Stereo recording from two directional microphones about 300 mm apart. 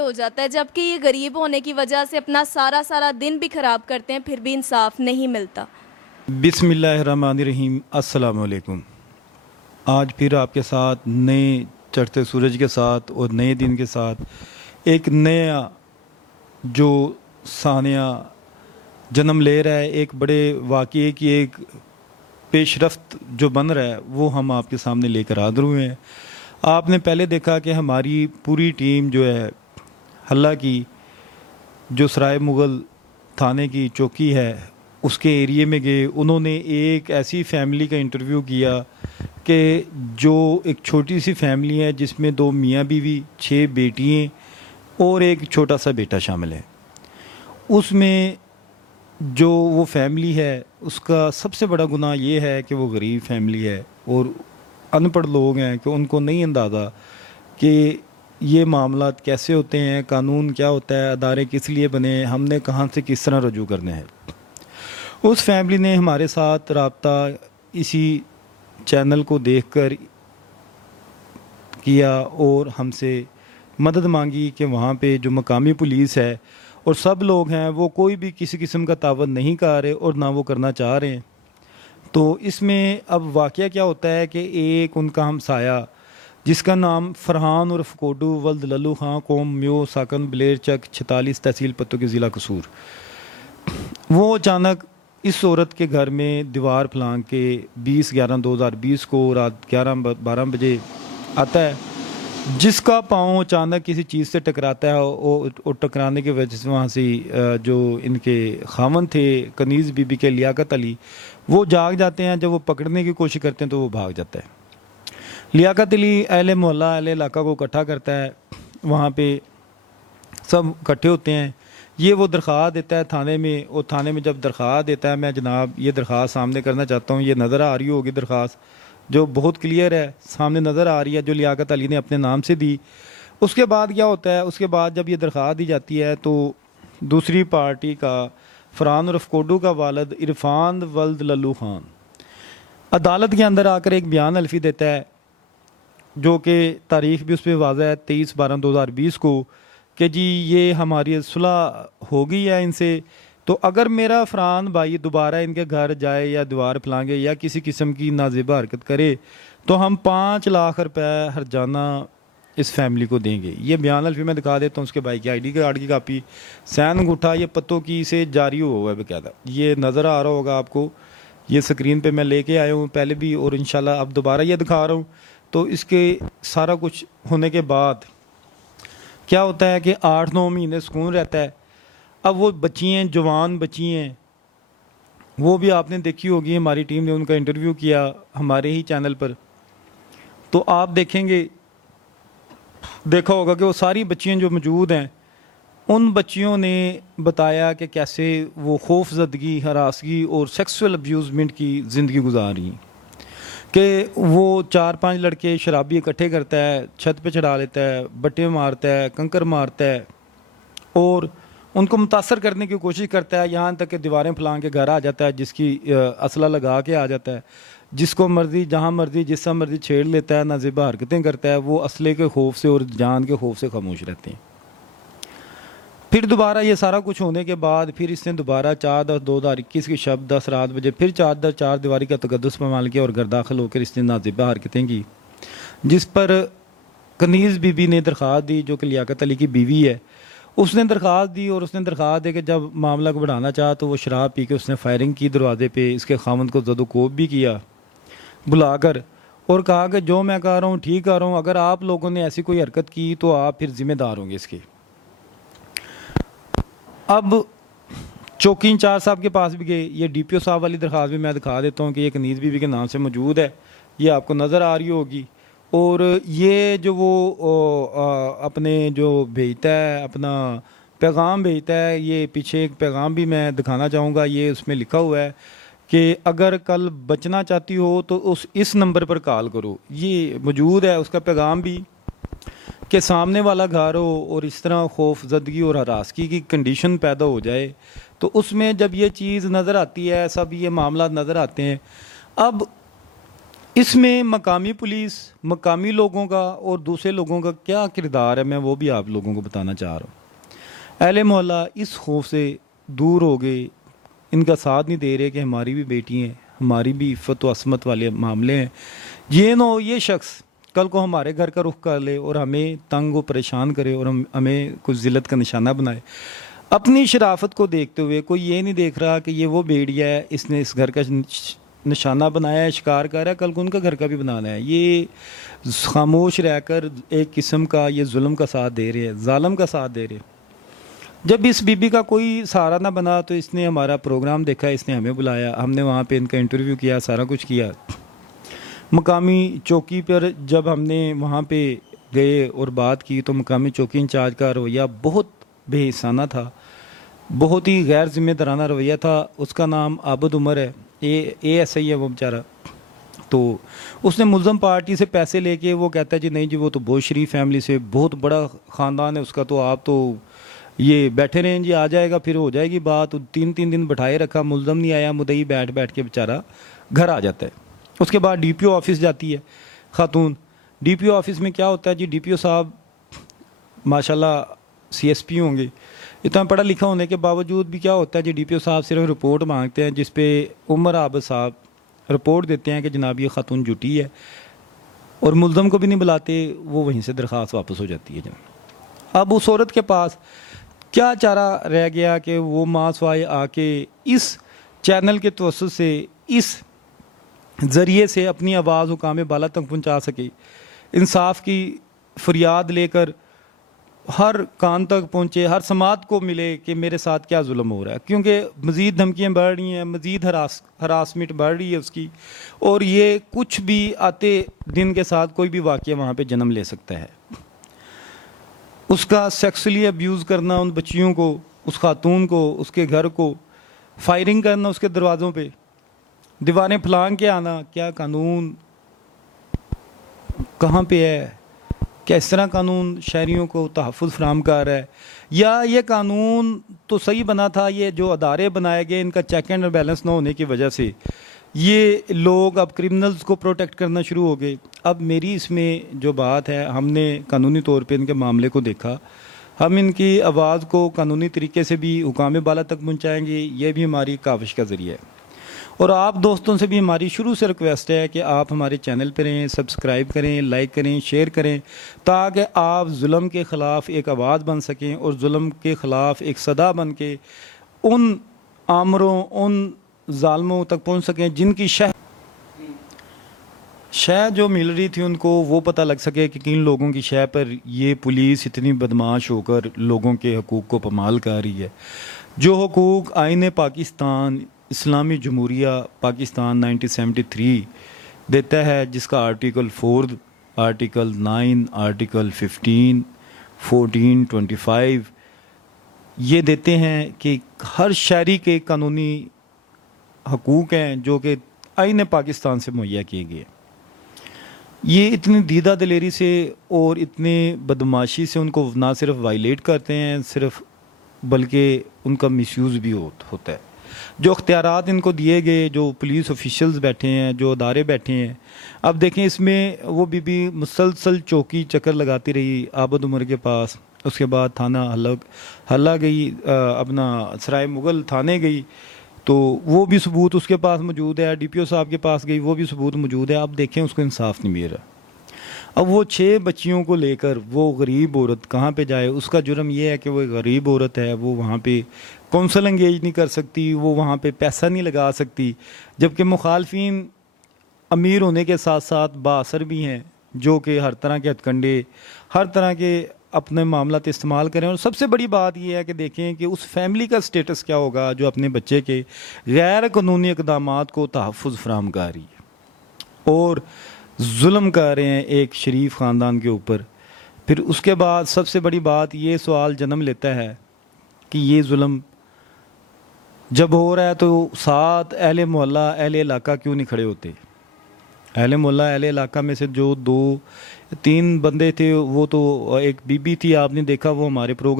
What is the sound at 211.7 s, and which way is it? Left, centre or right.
Speech, centre.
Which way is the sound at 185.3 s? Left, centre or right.
Left.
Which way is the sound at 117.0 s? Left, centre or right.
Centre.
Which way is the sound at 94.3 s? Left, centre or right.
Centre.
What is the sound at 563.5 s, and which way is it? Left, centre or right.
Speech, centre.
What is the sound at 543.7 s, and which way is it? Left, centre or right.
Speech, left.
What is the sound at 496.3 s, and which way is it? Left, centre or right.
Speech, centre.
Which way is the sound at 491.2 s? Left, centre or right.
Centre.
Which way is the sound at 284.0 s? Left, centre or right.
Left.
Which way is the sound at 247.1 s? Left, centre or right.
Centre.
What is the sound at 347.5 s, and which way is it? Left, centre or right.
Speech, centre.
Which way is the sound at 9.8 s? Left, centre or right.
Centre.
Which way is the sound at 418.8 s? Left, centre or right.
Centre.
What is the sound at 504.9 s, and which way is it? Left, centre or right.
Speech, centre.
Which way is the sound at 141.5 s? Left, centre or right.
Left.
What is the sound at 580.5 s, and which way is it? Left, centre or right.
Speech, centre.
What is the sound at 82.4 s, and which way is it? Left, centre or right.
A man's voice, centre.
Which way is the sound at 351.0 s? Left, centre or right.
Centre.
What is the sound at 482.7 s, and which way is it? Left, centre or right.
Speech, left.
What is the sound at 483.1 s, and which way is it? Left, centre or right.
Speech, centre.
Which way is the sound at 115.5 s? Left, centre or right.
Centre.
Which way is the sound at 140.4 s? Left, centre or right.
Centre.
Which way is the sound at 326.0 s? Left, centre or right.
Left.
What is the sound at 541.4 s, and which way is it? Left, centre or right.
A man's voice, centre.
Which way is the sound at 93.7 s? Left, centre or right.
Centre.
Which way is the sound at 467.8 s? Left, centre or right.
Centre.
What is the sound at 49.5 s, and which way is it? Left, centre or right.
Speech, left.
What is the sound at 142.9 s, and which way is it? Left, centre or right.
A man's voice, centre.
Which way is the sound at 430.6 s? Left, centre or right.
Centre.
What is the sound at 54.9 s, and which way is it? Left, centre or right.
A man's voice, centre.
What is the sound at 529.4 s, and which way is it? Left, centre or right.
A man's voice, centre.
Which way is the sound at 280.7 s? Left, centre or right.
Centre.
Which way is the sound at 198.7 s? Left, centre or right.
Left.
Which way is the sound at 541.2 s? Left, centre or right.
Left.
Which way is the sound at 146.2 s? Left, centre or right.
Centre.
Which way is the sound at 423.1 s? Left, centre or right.
Left.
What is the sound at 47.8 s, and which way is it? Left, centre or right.
Speech, centre.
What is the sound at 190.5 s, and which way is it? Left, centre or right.
A man's voice, centre.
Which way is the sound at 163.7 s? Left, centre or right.
Centre.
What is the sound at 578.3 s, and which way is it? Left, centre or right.
Speech, centre.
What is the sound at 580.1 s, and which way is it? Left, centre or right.
Speech, left.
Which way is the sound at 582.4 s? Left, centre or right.
Left.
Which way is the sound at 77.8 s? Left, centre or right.
Left.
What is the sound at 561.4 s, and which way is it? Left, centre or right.
Speech, centre.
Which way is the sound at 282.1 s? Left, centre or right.
Centre.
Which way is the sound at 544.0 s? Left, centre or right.
Centre.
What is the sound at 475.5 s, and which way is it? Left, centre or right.
Speech, centre.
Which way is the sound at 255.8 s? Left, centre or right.
Centre.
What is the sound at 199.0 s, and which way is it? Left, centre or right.
A man's voice, centre.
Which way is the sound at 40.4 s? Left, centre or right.
Left.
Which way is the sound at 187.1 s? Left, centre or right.
Centre.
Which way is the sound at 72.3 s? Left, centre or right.
Left.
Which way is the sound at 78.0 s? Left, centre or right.
Centre.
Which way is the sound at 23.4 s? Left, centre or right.
Centre.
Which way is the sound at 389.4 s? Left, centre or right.
Centre.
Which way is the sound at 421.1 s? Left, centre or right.
Centre.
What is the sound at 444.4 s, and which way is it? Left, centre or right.
Speech, centre.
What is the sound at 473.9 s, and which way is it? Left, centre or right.
Speech, centre.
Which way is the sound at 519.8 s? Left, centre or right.
Centre.